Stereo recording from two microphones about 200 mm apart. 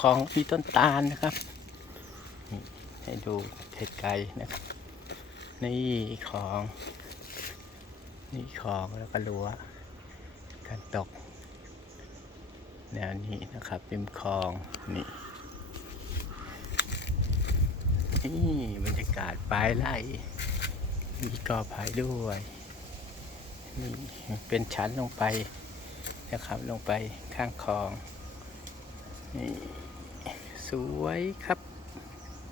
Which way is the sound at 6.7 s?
55° left (ahead or behind).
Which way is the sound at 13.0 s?
5° right (ahead or behind).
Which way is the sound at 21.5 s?
Centre (ahead or behind).